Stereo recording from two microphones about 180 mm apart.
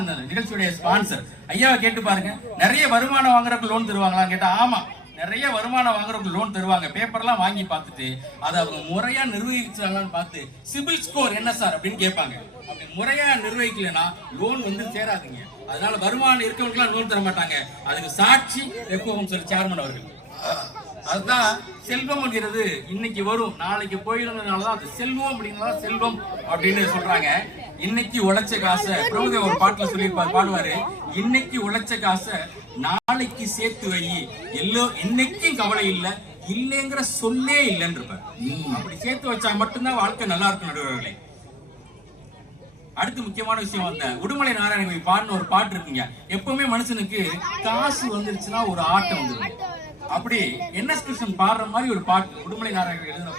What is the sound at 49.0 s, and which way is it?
Speech, 65° right (ahead or behind).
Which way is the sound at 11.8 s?
60° left (ahead or behind).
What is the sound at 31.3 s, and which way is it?
A woman's voice, 15° right (ahead or behind).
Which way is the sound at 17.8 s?
65° left (ahead or behind).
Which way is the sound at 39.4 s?
15° right (ahead or behind).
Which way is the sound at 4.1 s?
5° right (ahead or behind).